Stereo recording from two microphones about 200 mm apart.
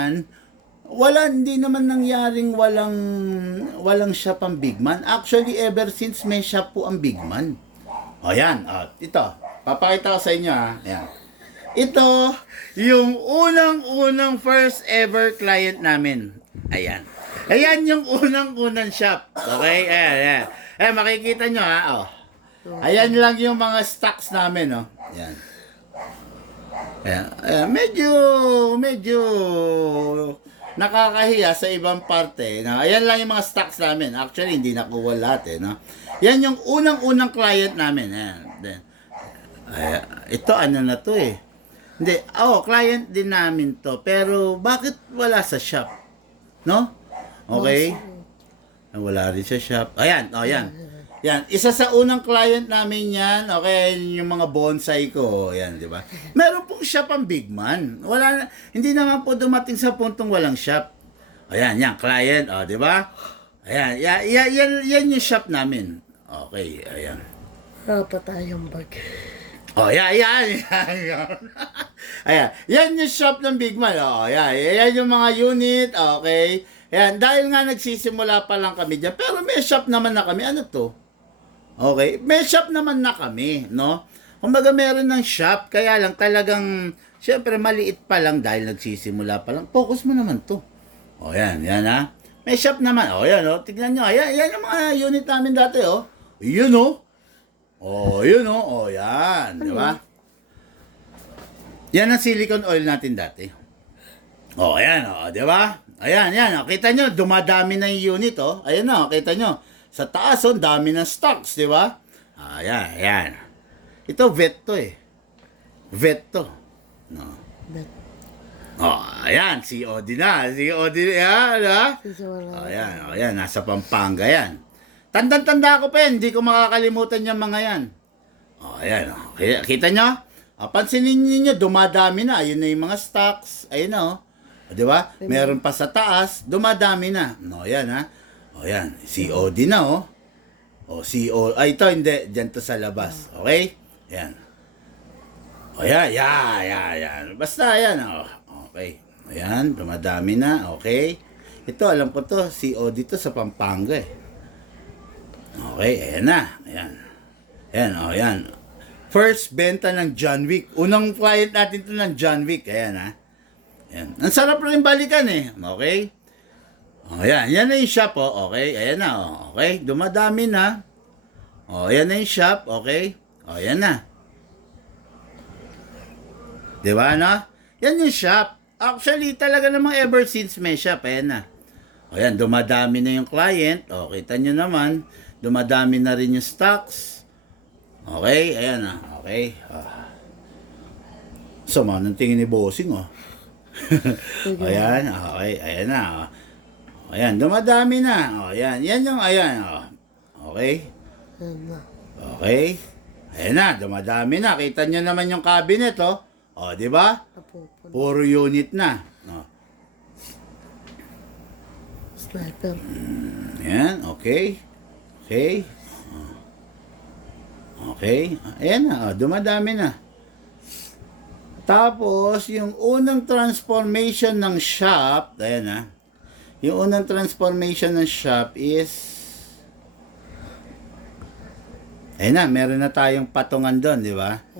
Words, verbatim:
wala, hindi naman nangyaring walang walang shop ang big man. Actually, ever since may shop po ang big man. O yan, at ito, papakita ko sa inyo ha. Ayan. Ito, yung unang-unang first ever client namin. Ayan. Ayan yung unang-unang shop. Okay? Ayan, ayan. Ayan, makikita nyo ha. Oh. Ayan lang yung mga stocks namin. Oh. Ayan. Ayan. Ayan. Medyo, medyo nakakahiya sa ibang parte. No? Ayan lang yung mga stocks namin. Actually, hindi nakuha lahat. Eh, no? Yan yung unang-unang client namin. Ayan. Then, ayan. Ito, ano na to eh. Hindi. Oh, client din namin to. Pero, bakit wala sa shop? No? Okay? Wala rin sa shop. Ayan. Oh, yan. Yan. Isa sa unang client namin yan. Okay, yung mga bonsai ko. Yan, di ba? Meron pong shop ang big man. Wala, hindi naman po dumating sa puntong walang shop. Ayan, yan. Client. O, oh, di ba? Ayan. Yan, yan, yan, yan yung shop namin. Okay, ayan. Rapa tayong bag. Oh, yan, yan, yan, yan. Ayan. Yan yung shop ng big man. O, oh, yan. Yan yung mga unit. Okay. Ayan. Dahil nga nagsisimula pa lang kami dyan. Pero may shop naman na kami. Ano to? Okay, may shop naman na kami, no? Kumbaga meron ng shop, kaya lang talagang, syempre maliit pa lang dahil nagsisimula pa lang. Focus mo naman to. O yan, yan ha. May shop naman. O yan, o. Tignan nyo. Ayan, yan yung mga unit namin dati, o. Yun, o. O, yun, o. O, yan. Di ba? Yan ang silicone oil natin dati. O, ayan, o. Di ba? Ayan, yan. O, kita nyo, dumadami na yung unit, o. Ayan o, kita nyo. Sa taas, oh, dami ng stocks, di ba? Ayan, ayan. Ito, vet to eh. Vet to. No. Vet. Oh, ayan, si Odi na. Si Odi, ayan, ha? Oh, ayan, oh, ayan, nasa Pampanga yan. Tandang-tanda ko pa yan, hindi ko makakalimutan yung mga yan. Oh, ayan, oh. Kita nyo? Oh, pansinin niyo, dumadami na. Ayun na yung mga stocks. Ayun na, oh. Di ba? Meron pa sa taas, dumadami na. No, ayan, ha? O yan, C O D na oh. O C O, ay ito hindi, dyan to sa labas. Okay? Yan. O yan, yan, yan, yan. Basta yan oh. Okay. Ayan, dumadami na. Okay. Ito, alam ko to, C O D to sa Pampanga eh. Okay, ayan na. Ayan. Ayan, o yan. First benta ng John Wick. Unang client natin to ng John Wick. Ayan ha. Ayan. Ang sarap rin balikan eh. Okay? O, yan. Yan na yung shop, oh. Okay? Ayan na, oh. Okay? Dumadami na. O, yan na yung shop. Okay? O, yan na. Diba, no? Yan yung shop. Actually, talaga namang ever since may shop. Ayan na. O, yan. Dumadami na yung client. O, kita nyo naman. Dumadami na rin yung stocks. Okay? Ayan na. Okay? O. Sama ng tingin ni Bossing, oh. Ayan. Okay? Ayan na, oh. Ayan, dumadami na. O, ayan. Yan yung, ayan. O. Okay? Okay? Ayan na, dumadami na. Kita nyo naman yung cabinet, o. O, di ba? Puro unit na. O. Sniper. Ayan, okay. Okay. Okay. Ayan na, o. Dumadami na. Tapos, yung unang transformation ng shop, ayan na. Yung unang transformation ng shop is ayun na, meron na tayong patungan doon, di ba?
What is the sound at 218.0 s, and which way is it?
Speech, 70° right (ahead or behind).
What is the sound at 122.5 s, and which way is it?
Speech, 60° right (ahead or behind).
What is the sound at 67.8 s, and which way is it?
Speech, 60° left (ahead or behind).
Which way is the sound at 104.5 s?
60° right (ahead or behind).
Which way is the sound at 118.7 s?
60° right (ahead or behind).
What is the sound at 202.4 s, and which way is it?
Speech, 65° right (ahead or behind).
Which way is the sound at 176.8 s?
55° right (ahead or behind).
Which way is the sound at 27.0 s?
55° right (ahead or behind).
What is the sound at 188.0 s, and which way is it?
Speech, 60° right (ahead or behind).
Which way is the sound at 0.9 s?
65° right (ahead or behind).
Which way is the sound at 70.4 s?
55° right (ahead or behind).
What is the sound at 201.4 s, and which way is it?
Speech, 50° left (ahead or behind).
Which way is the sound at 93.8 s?
55° right (ahead or behind).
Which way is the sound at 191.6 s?
65° right (ahead or behind).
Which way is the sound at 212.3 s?
50° left (ahead or behind).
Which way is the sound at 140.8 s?
65° right (ahead or behind).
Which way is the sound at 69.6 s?
60° right (ahead or behind).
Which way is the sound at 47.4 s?
55° right (ahead or behind).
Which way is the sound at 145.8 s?
65° right (ahead or behind).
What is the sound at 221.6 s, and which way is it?
Speech, 65° right (ahead or behind).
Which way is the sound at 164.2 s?
65° right (ahead or behind).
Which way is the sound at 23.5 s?
70° right (ahead or behind).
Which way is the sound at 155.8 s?
65° right (ahead or behind).